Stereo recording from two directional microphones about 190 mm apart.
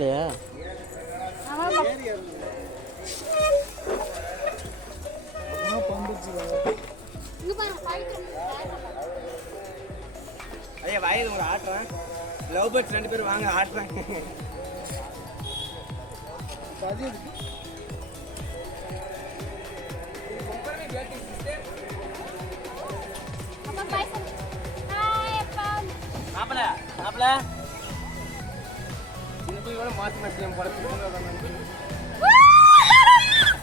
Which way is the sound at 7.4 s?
20° right (ahead or behind).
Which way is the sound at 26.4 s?
5° left (ahead or behind).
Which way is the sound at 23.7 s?
Centre (ahead or behind).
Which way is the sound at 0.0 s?
30° right (ahead or behind).